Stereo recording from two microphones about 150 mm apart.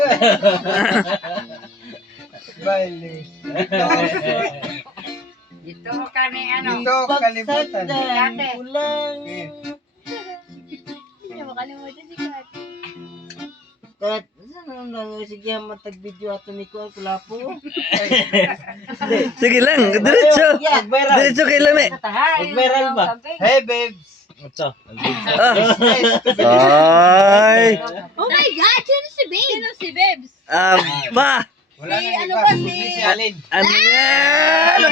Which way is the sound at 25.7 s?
30° left (ahead or behind).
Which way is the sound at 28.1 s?
90° right.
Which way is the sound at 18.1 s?
40° left (ahead or behind).